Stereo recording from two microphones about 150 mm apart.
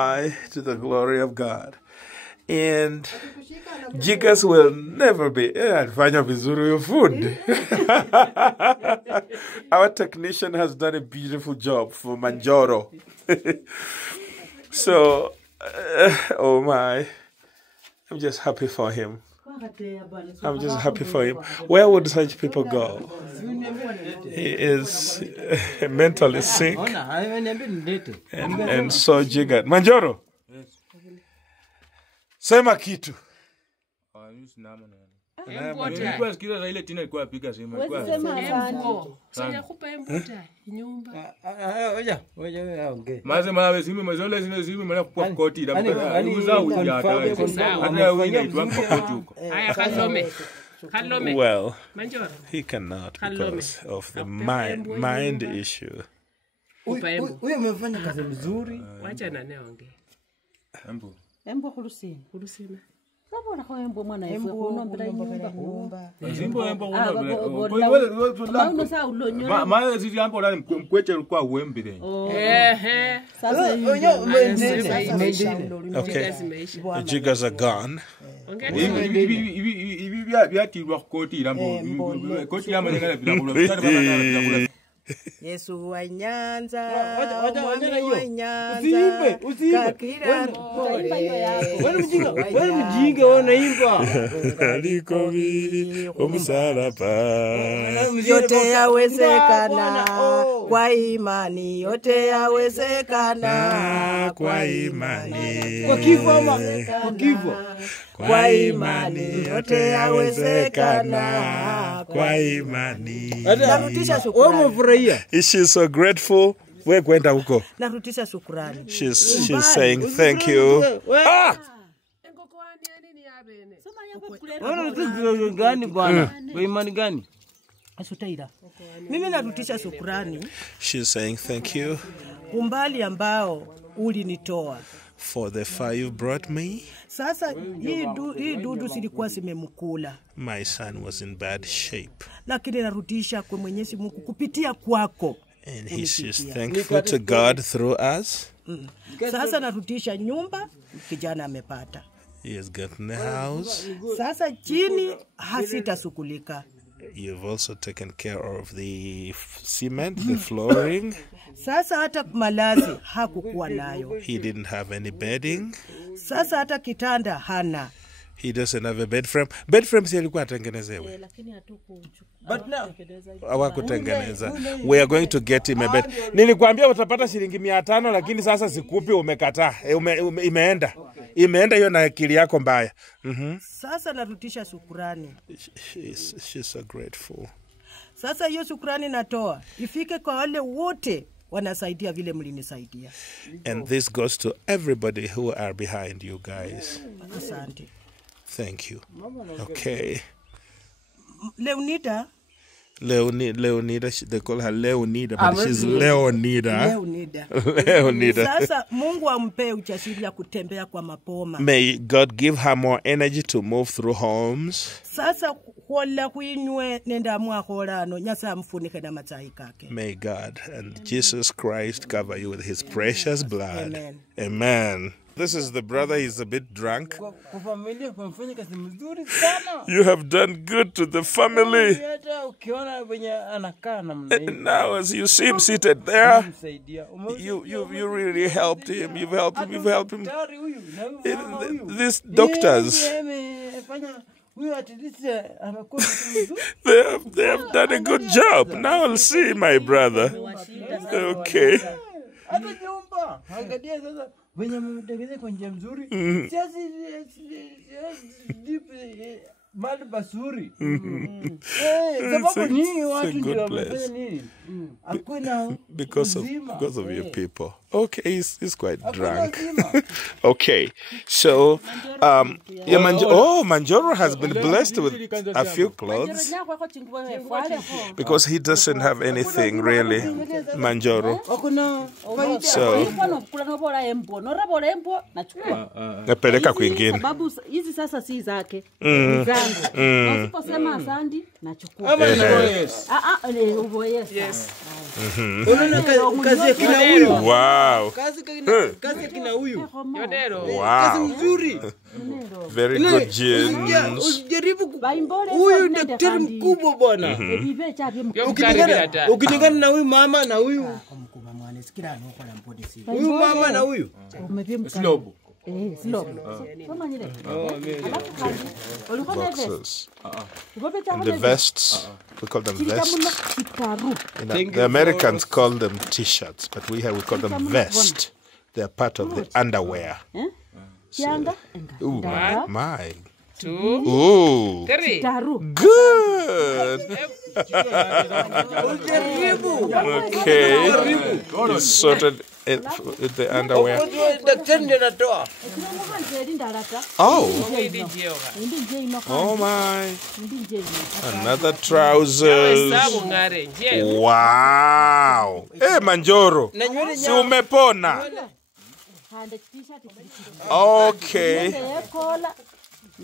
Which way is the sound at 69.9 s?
10° right (ahead or behind).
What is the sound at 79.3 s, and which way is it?
A man's voice, 15° right (ahead or behind).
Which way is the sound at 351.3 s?
5° left (ahead or behind).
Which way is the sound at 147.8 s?
10° left (ahead or behind).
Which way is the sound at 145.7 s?
Centre (ahead or behind).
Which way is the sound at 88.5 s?
25° right (ahead or behind).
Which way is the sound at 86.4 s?
20° right (ahead or behind).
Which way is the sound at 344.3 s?
80° right.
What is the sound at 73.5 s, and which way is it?
Speech, 75° right (ahead or behind).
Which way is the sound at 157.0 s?
Centre (ahead or behind).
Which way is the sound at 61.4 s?
60° left (ahead or behind).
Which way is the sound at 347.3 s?
20° left (ahead or behind).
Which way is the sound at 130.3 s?
5° right (ahead or behind).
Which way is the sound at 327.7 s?
5° right (ahead or behind).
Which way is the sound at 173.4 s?
5° right (ahead or behind).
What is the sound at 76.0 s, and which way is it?
A man's voice, centre (ahead or behind).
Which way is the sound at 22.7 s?
20° right (ahead or behind).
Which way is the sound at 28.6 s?
5° right (ahead or behind).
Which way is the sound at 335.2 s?
15° left (ahead or behind).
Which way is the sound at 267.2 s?
10° right (ahead or behind).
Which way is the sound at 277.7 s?
15° right (ahead or behind).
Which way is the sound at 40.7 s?
90° right.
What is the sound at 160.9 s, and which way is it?
Speech, 10° right (ahead or behind).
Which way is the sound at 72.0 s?
50° left (ahead or behind).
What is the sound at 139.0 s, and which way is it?
A woman's voice, 15° right (ahead or behind).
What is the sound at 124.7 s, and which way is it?
Speech, 10° right (ahead or behind).